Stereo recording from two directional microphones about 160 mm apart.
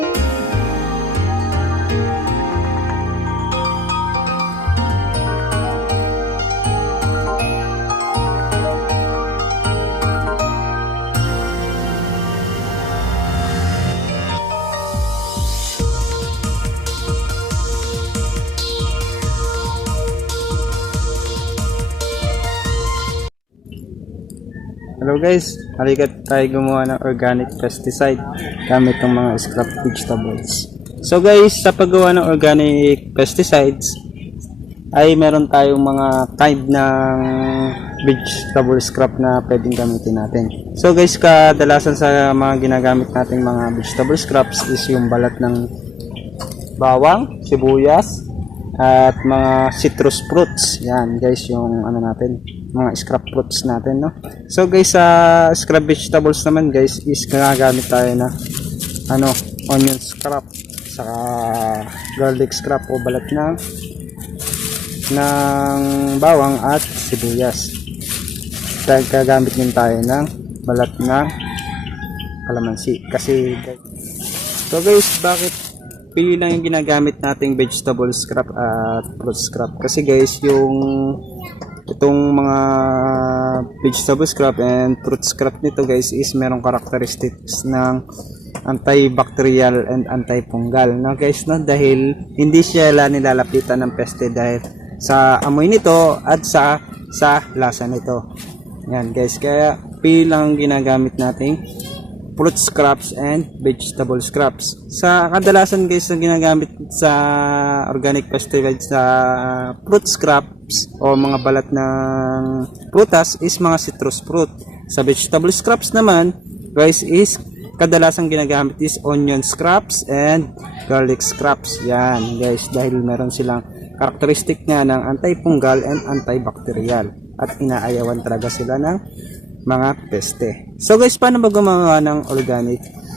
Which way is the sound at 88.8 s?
25° right (ahead or behind).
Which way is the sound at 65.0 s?
Centre (ahead or behind).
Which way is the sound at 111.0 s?
15° right (ahead or behind).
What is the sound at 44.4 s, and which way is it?
Speech, centre (ahead or behind).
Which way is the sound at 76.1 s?
30° right (ahead or behind).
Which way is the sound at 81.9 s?
30° right (ahead or behind).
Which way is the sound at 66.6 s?
Centre (ahead or behind).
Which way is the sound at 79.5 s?
25° right (ahead or behind).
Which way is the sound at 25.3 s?
Centre (ahead or behind).